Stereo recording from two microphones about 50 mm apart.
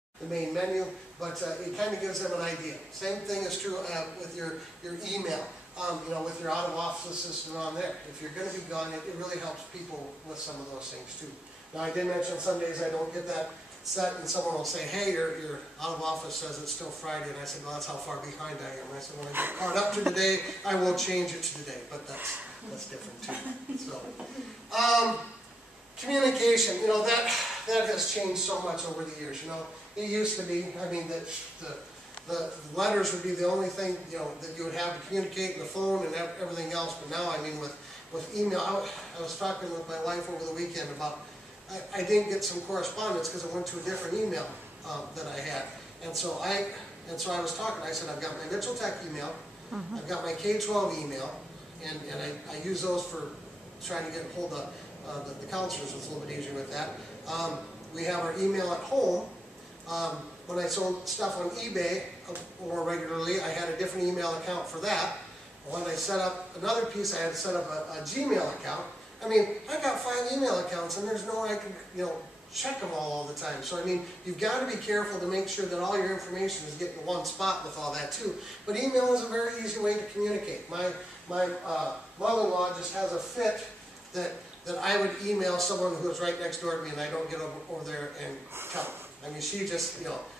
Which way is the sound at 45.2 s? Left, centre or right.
Centre.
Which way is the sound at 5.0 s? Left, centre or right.
Centre.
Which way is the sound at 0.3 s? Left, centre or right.
Centre.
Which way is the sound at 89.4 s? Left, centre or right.
Centre.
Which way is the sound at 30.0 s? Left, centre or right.
Centre.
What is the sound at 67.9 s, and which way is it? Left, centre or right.
A woman's voice, centre.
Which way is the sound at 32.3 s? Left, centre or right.
Centre.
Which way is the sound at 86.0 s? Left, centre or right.
Centre.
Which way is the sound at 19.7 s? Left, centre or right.
Centre.